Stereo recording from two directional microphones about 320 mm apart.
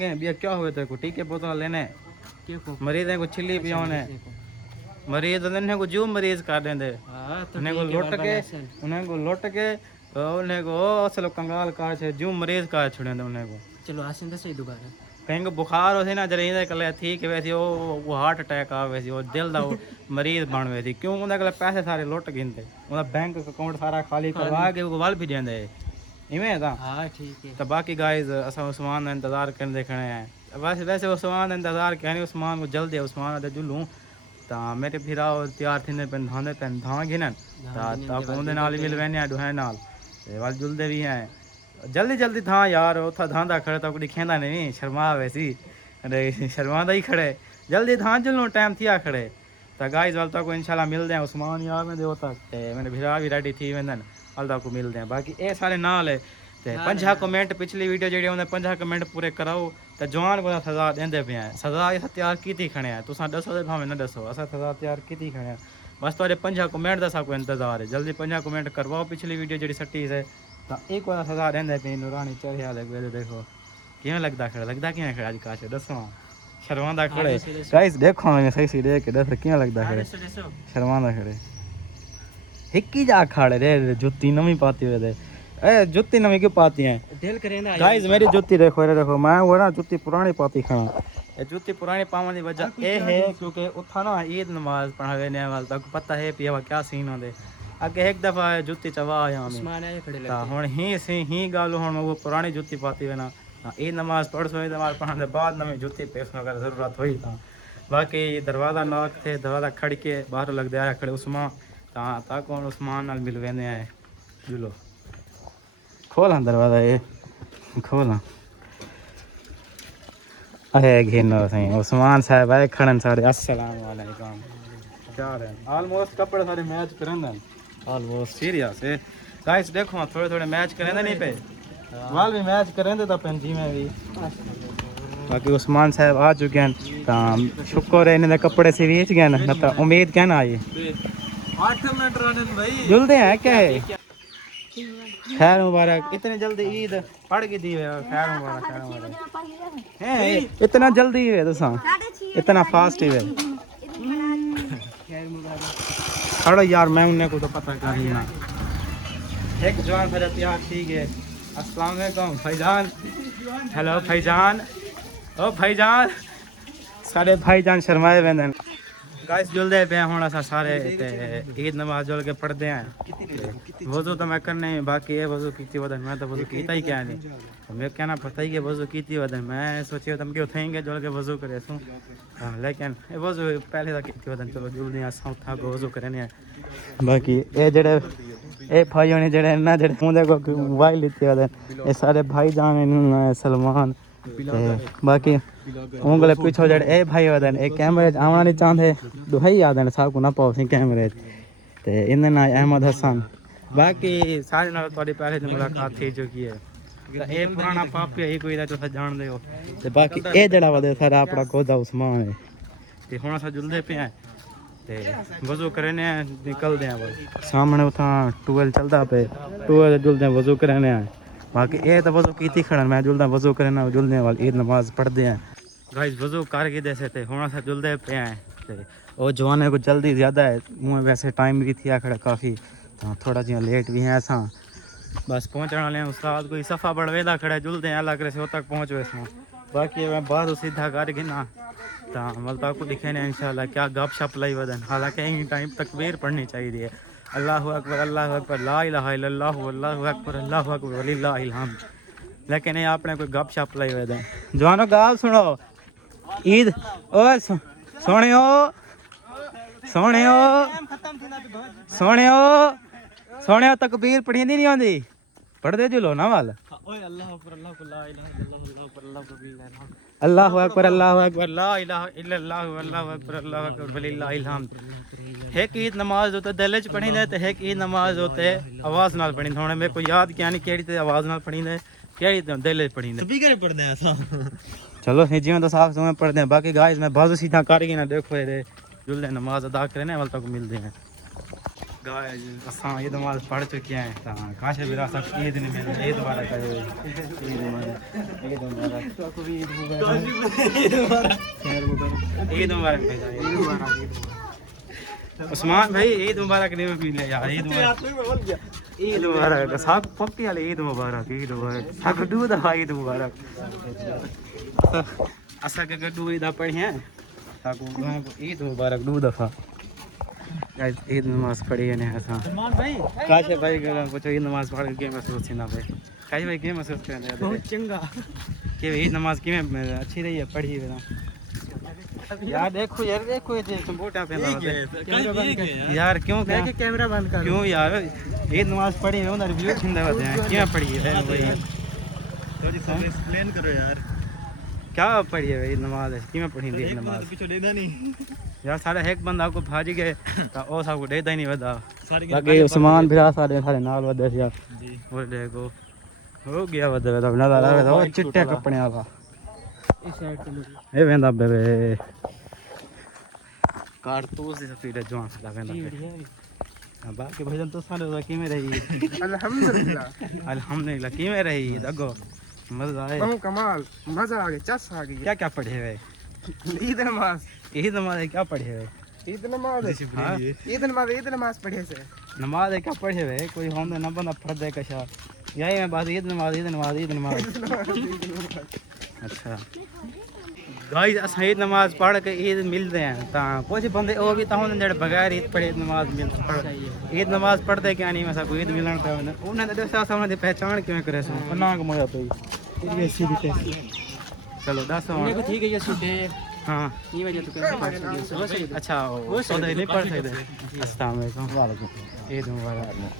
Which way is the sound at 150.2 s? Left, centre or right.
Centre.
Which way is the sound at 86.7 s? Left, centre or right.
Left.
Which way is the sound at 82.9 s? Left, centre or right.
Centre.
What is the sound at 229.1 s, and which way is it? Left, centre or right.
Speech, centre.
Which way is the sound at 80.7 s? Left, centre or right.
Centre.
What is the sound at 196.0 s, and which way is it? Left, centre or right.
A man's voice, centre.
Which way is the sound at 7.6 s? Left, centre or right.
Centre.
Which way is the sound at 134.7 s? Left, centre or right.
Centre.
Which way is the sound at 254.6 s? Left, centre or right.
Centre.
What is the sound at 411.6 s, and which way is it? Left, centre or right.
Speech, left.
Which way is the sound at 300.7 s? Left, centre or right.
Centre.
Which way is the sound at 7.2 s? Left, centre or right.
Centre.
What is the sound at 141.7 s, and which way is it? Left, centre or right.
Speech, centre.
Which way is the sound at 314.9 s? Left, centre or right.
Centre.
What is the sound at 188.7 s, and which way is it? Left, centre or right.
A man's voice, centre.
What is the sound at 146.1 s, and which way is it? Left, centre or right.
Speech, centre.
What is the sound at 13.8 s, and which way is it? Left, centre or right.
Speech, centre.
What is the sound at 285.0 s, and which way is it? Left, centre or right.
Speech, centre.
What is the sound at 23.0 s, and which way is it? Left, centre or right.
Speech, centre.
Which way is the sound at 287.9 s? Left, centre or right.
Centre.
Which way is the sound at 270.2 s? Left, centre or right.
Centre.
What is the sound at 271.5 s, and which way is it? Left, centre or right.
Speech, centre.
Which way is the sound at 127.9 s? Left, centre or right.
Left.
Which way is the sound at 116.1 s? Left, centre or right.
Centre.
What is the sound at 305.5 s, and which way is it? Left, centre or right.
A man's voice, centre.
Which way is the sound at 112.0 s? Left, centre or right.
Centre.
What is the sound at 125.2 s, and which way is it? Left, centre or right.
Speech, centre.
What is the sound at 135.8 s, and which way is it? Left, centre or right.
Speech, centre.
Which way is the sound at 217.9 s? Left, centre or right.
Centre.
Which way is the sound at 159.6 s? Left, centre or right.
Centre.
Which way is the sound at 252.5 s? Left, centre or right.
Centre.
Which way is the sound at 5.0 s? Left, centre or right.
Centre.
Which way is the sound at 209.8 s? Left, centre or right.
Left.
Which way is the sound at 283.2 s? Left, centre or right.
Right.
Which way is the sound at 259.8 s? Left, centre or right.
Centre.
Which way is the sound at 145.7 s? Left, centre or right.
Left.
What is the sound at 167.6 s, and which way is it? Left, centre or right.
Speech, centre.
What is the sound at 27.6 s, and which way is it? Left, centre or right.
Speech, centre.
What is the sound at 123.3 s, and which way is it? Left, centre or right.
Speech, left.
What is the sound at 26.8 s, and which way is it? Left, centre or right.
Speech, centre.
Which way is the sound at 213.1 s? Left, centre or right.
Centre.